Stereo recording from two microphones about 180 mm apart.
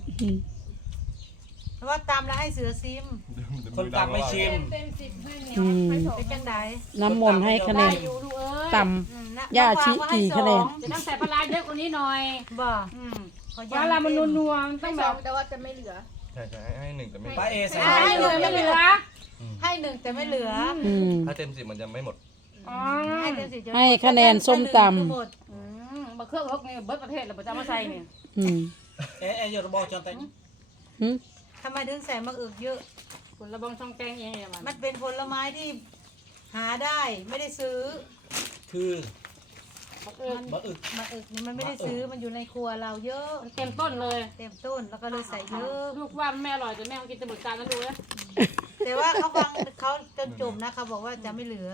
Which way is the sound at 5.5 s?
30° right (ahead or behind).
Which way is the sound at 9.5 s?
15° right (ahead or behind).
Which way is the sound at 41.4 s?
15° left (ahead or behind).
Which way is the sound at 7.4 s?
35° right (ahead or behind).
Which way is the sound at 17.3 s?
40° left (ahead or behind).